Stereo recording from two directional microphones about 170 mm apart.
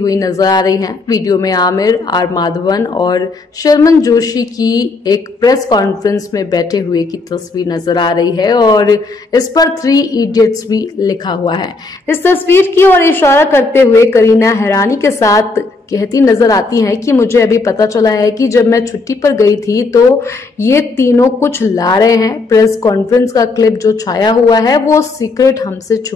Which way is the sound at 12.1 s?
15° left (ahead or behind).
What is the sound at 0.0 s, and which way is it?
Speech, 20° left (ahead or behind).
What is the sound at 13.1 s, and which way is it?
A woman's voice, 15° left (ahead or behind).